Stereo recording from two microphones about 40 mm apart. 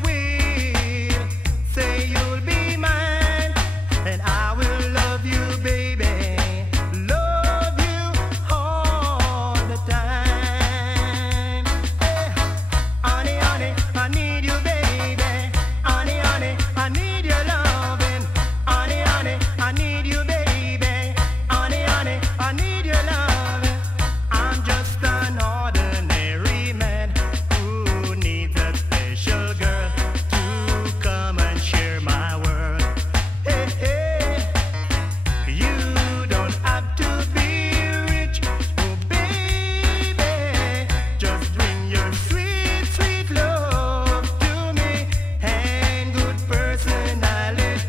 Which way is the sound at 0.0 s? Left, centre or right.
Right.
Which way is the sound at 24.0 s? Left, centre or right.
Right.